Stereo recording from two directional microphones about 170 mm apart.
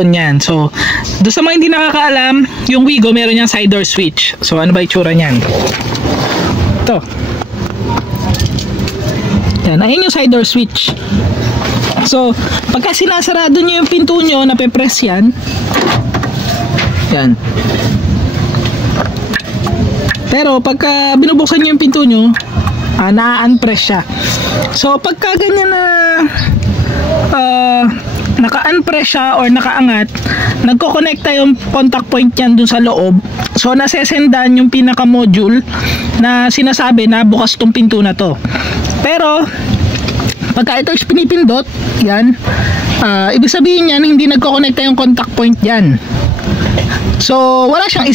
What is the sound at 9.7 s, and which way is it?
Speech, 30° left (ahead or behind).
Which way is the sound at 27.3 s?
20° left (ahead or behind).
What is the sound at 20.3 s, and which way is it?
A man's voice, 30° left (ahead or behind).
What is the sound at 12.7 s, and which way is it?
Speech, 30° left (ahead or behind).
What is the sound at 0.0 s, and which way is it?
Speech, 5° right (ahead or behind).